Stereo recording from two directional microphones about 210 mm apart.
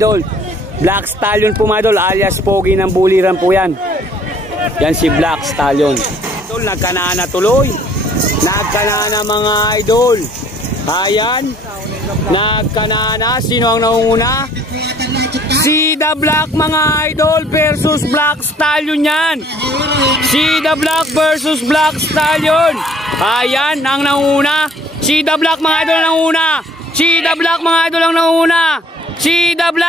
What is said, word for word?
Idol, Black Stallion po mga idol, alias Pogi ng Buliran po yan. Yan si Black Stallion. Idol, nagkanana tuloy. Nagkanana mga idol. Ayan. Nagkanana. Sino ang naunguna? Si The Black mga idol versus Black Stallion yan. Si The Black versus Black Stallion. Ayan, ang naunguna. Si The Black mga idol ang naunguna. Si The Black mga idol ang naunguna. Si The Black.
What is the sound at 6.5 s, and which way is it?
Speech, 15° left (ahead or behind).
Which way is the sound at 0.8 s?
10° right (ahead or behind).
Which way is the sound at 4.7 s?
5° right (ahead or behind).